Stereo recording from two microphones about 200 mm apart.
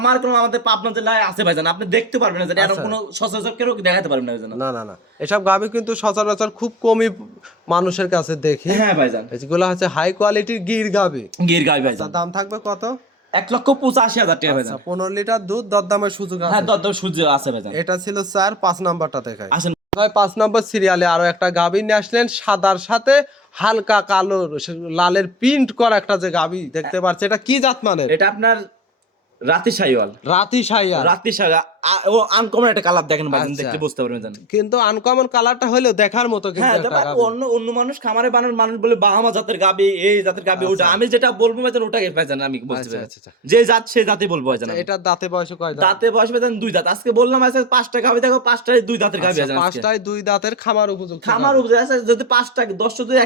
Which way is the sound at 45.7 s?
50° right (ahead or behind).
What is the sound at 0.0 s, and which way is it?
Speech, 55° right (ahead or behind).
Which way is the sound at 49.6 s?
50° left (ahead or behind).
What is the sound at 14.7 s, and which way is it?
A man's voice, 20° right (ahead or behind).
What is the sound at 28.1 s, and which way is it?
Speech, 55° right (ahead or behind).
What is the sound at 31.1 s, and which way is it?
Speech, 45° right (ahead or behind).